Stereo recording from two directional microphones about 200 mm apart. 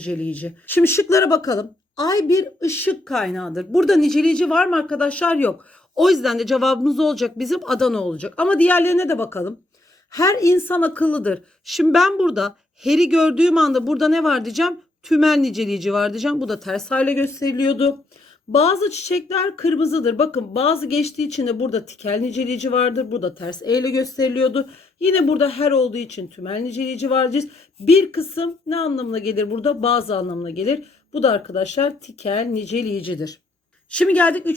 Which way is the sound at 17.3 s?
15° left (ahead or behind).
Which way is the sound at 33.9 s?
5° left (ahead or behind).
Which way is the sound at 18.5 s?
30° left (ahead or behind).